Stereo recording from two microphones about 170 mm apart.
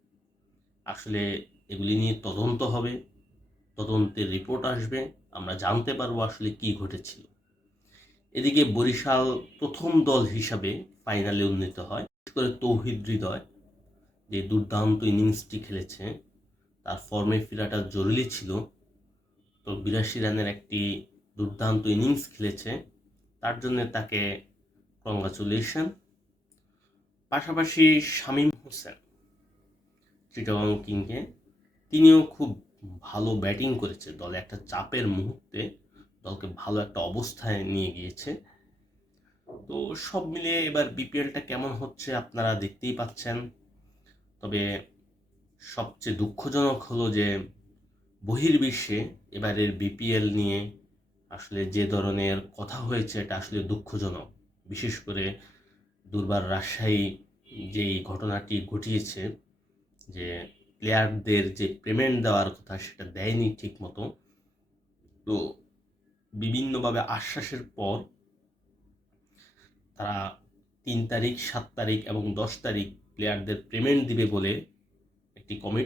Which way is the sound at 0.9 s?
15° left (ahead or behind).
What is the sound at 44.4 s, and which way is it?
Speech, 15° left (ahead or behind).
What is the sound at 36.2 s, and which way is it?
Speech, 15° left (ahead or behind).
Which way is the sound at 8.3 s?
15° left (ahead or behind).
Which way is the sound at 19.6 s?
15° left (ahead or behind).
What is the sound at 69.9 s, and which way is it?
Speech, 15° left (ahead or behind).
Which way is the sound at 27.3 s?
15° left (ahead or behind).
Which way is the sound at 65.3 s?
20° left (ahead or behind).